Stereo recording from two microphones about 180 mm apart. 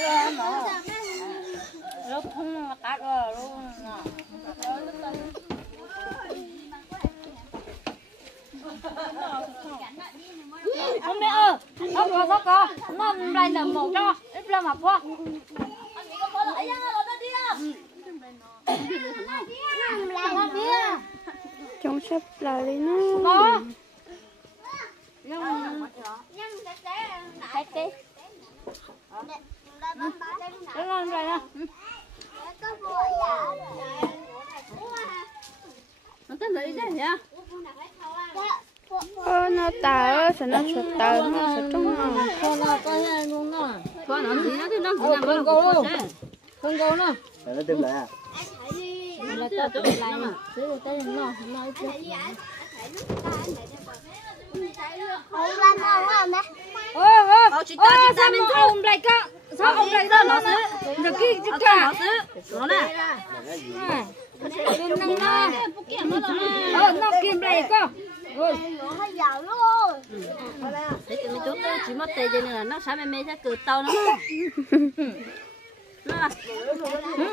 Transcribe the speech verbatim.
Lúc không cắt rồi luôn. Ông mẹ ơi, nó vừa có có, nó lại là một cho, ít là mà qua. Trong sắp lại đi nó. Cái Nó lên rồi nè. Nó tên gì thế nhỉ? Ờ nó tao sẽ nó sụt tao nó sụt trong nó. Con nó coi luôn nó. Con nó gì nó thế nó làm con cô luôn. Con cô nó. Để nó tìm lại à? Là tao tự lại mà. Chứ tay nó nó chứ. Ôi ôi, ôi sao mình sao ông lại cả, sao ông lại ra nó xứ, được cái cái cả, nó nè, nó nó, ờ nó kim lại cơ, ôi, nó giàu luôn, thế thì mình chút tôi chỉ mất tiền cho nên là nó sáng mai mai sẽ cử tàu nó, nó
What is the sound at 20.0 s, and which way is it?
Children playing, centre (ahead or behind).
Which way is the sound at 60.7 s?
15° left (ahead or behind).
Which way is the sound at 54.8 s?
15° left (ahead or behind).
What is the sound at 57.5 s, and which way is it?
Speech, centre (ahead or behind).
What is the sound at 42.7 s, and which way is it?
A child's voice, 25° left (ahead or behind).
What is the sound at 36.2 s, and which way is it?
A child's voice, 10° left (ahead or behind).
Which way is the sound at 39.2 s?
10° left (ahead or behind).